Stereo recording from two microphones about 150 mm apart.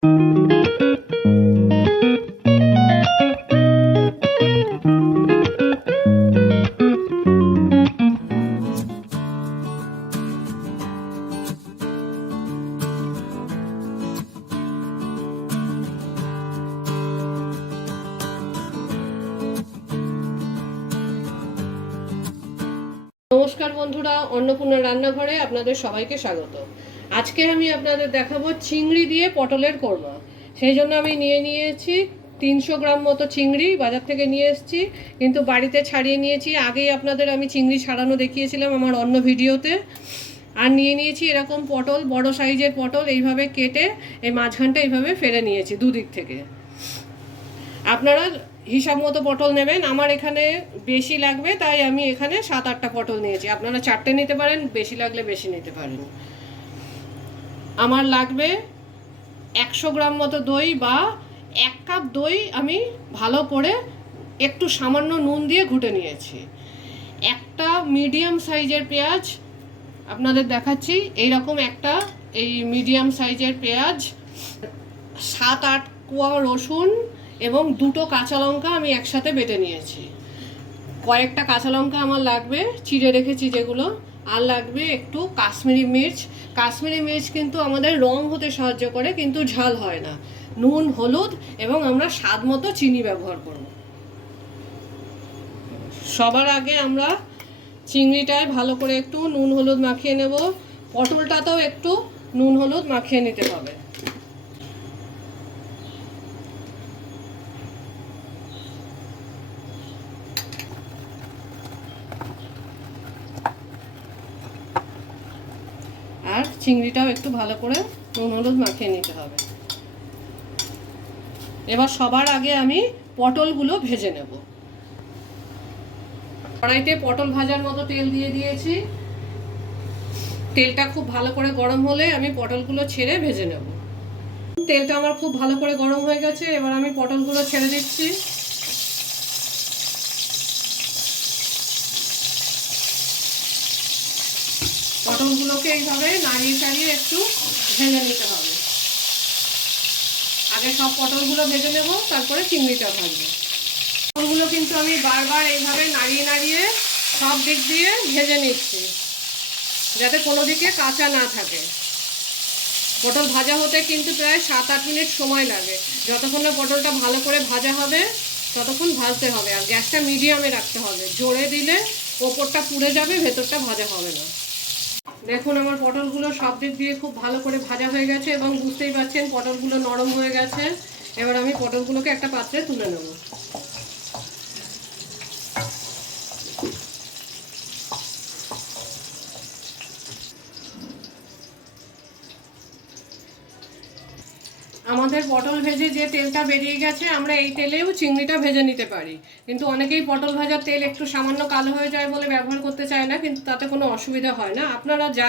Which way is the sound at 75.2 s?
55° right (ahead or behind).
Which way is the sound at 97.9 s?
80° right.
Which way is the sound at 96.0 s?
90° right.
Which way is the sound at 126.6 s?
65° right (ahead or behind).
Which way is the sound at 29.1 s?
60° right (ahead or behind).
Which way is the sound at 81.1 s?
50° right (ahead or behind).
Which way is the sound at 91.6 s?
50° right (ahead or behind).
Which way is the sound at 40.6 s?
60° right (ahead or behind).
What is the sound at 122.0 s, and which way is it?
A woman's voice, 60° right (ahead or behind).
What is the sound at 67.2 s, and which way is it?
A woman's voice, 50° right (ahead or behind).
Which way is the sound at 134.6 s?
65° right (ahead or behind).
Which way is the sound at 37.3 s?
70° right (ahead or behind).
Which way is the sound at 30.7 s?
50° right (ahead or behind).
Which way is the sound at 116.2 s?
80° right.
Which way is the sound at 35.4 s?
50° right (ahead or behind).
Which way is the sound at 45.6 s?
55° right (ahead or behind).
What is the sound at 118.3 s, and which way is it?
A woman's voice, 70° right (ahead or behind).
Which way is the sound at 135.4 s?
90° right.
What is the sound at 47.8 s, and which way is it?
A woman's voice, 55° right (ahead or behind).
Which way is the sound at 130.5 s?
80° right.